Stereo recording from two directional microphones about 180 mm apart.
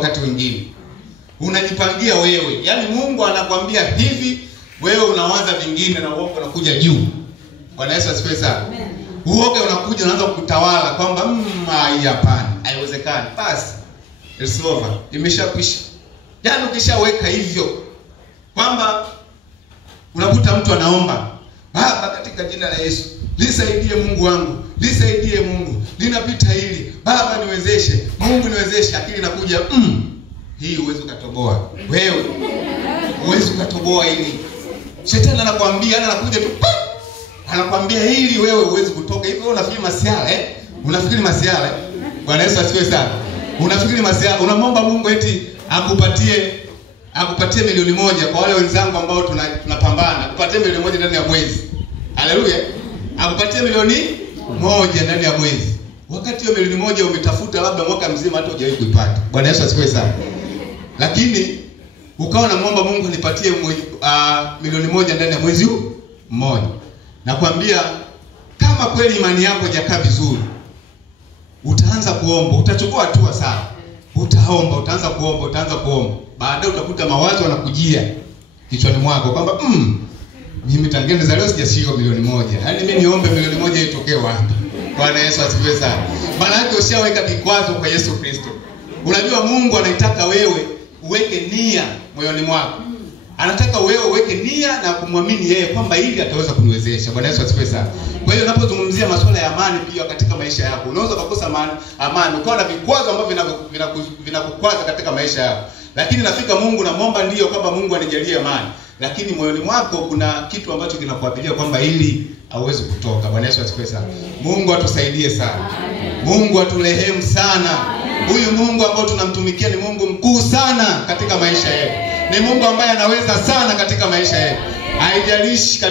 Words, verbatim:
wakati mwingine. Unajipangia wewe. Yaani Mungu anakuambia hivi, wewe unawaza vingine na uoga unakuja juu. Bwana Yesu asifiwe sana. Uoga unakuja unaanza kutawala kwamba mmm hapana, haiwezekani. Basi it's over. Imeshakwisha. Yaani ukishaweka hivyo kwamba unakuta mtu anaomba, Baba katika jina la Yesu, nisaidie Mungu wangu, nisaidie Mungu, linapita hili, Baba niwezeshe, Mungu niwezeshe, akili inakuja mm, hii uwezi ukatoboa. Wewe uwezi ukatoboa hili. Shetani anakuambia, anakuja tu anakuambia hili wewe uwezi kutoka. Hivyo unafikiri masiala eh? Unafikiri masiala eh? Bwana Yesu asifiwe sana. Unafikiri masiala, unamwomba Mungu eti akupatie akupatie milioni moja kwa wale wenzangu ambao tunapambana. Tuna akupatie milioni moja ndani ya mwezi. Haleluya. Akupatie milioni moja ndani ya mwezi. Wakati hiyo milioni moja umetafuta labda mwaka mzima hata hujawahi kuipata. Bwana Yesu asifiwe sana. Lakini ukawa unamwomba Mungu nipatie uh, milioni moja ndani ya mwezi huu mmoja. Nakwambia kama kweli imani yako haijakaa vizuri, utaanza kuomba, utachukua hatua sana. Utaomba, utaanza kuomba, utaanza kuomba. Baadaye utakuta mawazo yanakujia kichwani mwako kwamba mm, mimi tangia nizaliwa sijashika milioni moja. Yaani mimi niombe milioni moja itokee wapi? Bwana Yesu asifiwe sana. Maana yake ushaweka vikwazo kwa Yesu Kristo. Unajua Mungu anaitaka wewe uweke nia moyoni mwako. Anataka wewe uweke nia na kumwamini yeye kwamba hili ataweza kuniwezesha. Bwana Yesu asifiwe sana. Kwa hiyo unapozungumzia masuala ya amani pia katika maisha yako, unaweza kukosa amani, amani ukawa na vikwazo ambavyo vinakukwaza katika maisha yako. Lakini nafika Mungu na muomba ndio kwamba Mungu anijalie amani. Lakini moyoni mwako kuna kitu ambacho kinakuabiria kwamba hili hauwezi kutoka. Bwana Yesu asifiwe sana. Mungu atusaidie sana. Mungu atulehemu sana. Huyu Mungu ambao tunamtumikia ni Mungu mkuu sana katika maisha yetu. Ni Mungu ambaye anaweza sana katika maisha yetu. Haijalishi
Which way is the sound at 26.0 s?
20° left (ahead or behind).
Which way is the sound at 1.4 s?
20° left (ahead or behind).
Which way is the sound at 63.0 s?
20° left (ahead or behind).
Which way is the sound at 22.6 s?
20° left (ahead or behind).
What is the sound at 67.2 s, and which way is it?
A man's voice, 20° left (ahead or behind).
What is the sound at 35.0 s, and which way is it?
A man's voice, 25° left (ahead or behind).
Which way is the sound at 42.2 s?
20° left (ahead or behind).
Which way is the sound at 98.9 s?
20° left (ahead or behind).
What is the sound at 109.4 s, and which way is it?
Music, 20° left (ahead or behind).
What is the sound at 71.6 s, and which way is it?
A man's voice, 20° left (ahead or behind).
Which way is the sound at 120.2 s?
20° left (ahead or behind).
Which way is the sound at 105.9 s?
15° left (ahead or behind).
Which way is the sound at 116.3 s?
20° left (ahead or behind).